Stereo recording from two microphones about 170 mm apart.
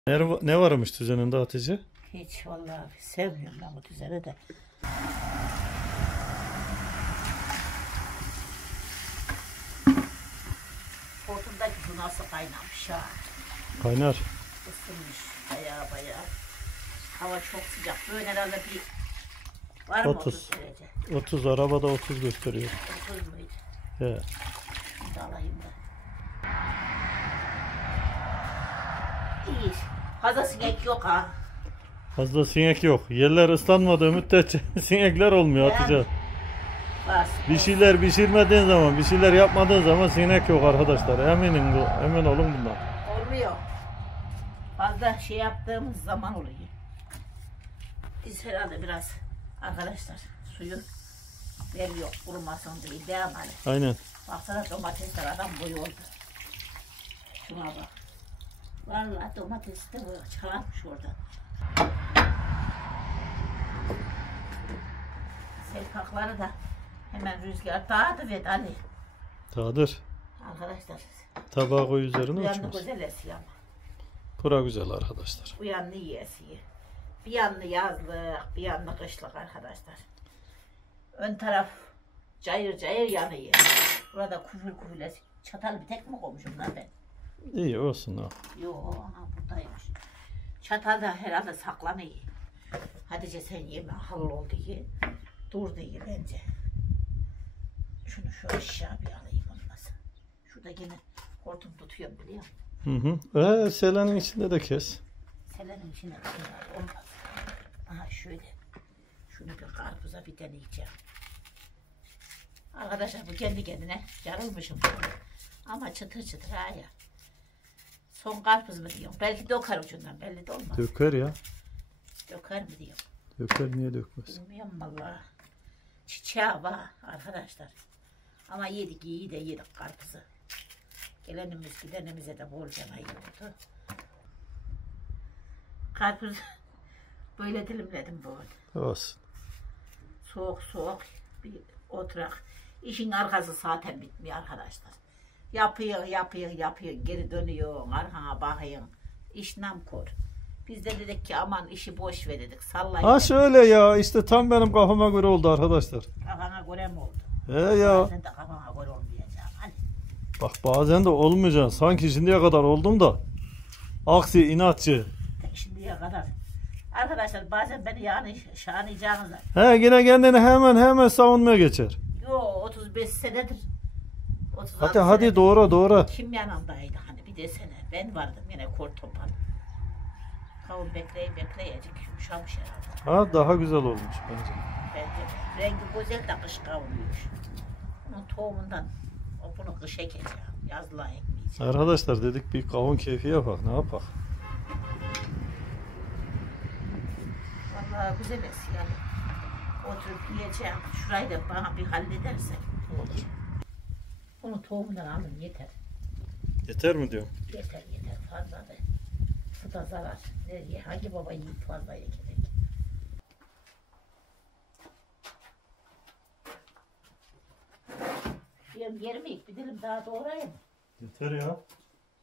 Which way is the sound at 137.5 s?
10° right (ahead or behind).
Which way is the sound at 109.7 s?
10° right (ahead or behind).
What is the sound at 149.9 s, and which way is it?
Speech, 10° right (ahead or behind).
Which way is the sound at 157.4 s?
Centre (ahead or behind).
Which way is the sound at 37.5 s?
10° right (ahead or behind).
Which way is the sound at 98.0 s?
Centre (ahead or behind).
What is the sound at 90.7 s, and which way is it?
Speech, 5° right (ahead or behind).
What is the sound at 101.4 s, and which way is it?
Speech, 5° left (ahead or behind).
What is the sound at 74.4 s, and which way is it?
Speech, centre (ahead or behind).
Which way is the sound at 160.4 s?
Centre (ahead or behind).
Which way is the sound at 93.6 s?
Centre (ahead or behind).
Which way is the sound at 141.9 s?
5° right (ahead or behind).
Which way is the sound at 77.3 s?
5° right (ahead or behind).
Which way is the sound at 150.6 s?
Centre (ahead or behind).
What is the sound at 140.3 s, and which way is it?
Speech, 10° right (ahead or behind).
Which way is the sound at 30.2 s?
20° right (ahead or behind).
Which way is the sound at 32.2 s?
10° right (ahead or behind).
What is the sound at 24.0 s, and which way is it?
Speech, 5° right (ahead or behind).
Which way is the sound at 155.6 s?
Centre (ahead or behind).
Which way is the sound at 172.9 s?
20° right (ahead or behind).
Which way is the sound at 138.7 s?
5° left (ahead or behind).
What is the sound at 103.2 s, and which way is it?
Speech, 5° right (ahead or behind).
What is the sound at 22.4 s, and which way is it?
Speech, centre (ahead or behind).